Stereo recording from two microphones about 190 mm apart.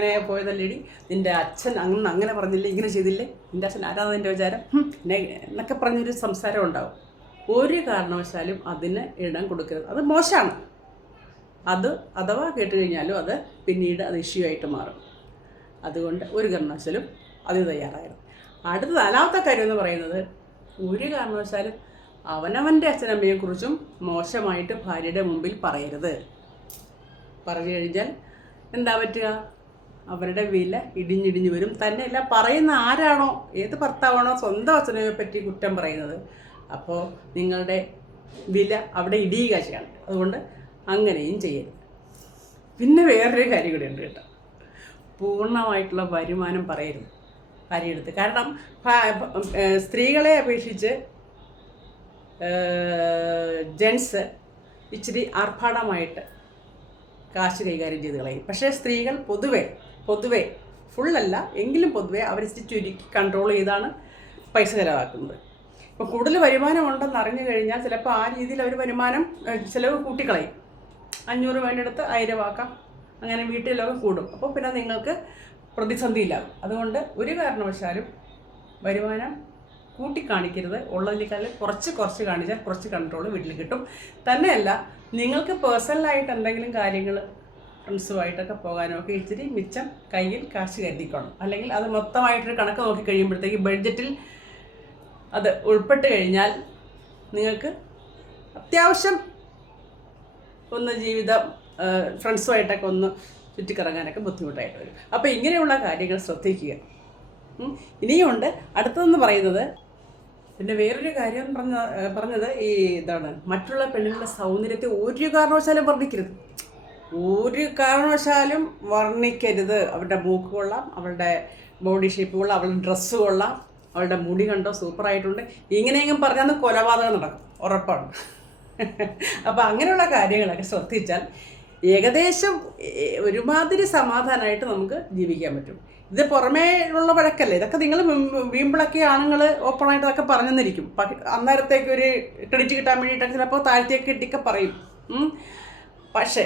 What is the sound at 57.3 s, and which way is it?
Speech, 15° right (ahead or behind).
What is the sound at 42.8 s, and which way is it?
Speech, 15° right (ahead or behind).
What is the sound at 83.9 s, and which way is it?
A woman's voice, 10° right (ahead or behind).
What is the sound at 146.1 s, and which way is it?
A woman's voice, 10° right (ahead or behind).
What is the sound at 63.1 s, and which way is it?
A woman's voice, 15° right (ahead or behind).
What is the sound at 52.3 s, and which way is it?
Speech, 15° right (ahead or behind).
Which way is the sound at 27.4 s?
15° right (ahead or behind).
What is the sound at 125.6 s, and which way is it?
A woman's voice, 10° right (ahead or behind).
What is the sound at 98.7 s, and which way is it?
Speech, 15° right (ahead or behind).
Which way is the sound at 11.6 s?
15° right (ahead or behind).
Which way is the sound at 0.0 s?
15° right (ahead or behind).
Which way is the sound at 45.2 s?
10° right (ahead or behind).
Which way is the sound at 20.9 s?
15° right (ahead or behind).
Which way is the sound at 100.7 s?
15° right (ahead or behind).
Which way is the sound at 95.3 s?
10° right (ahead or behind).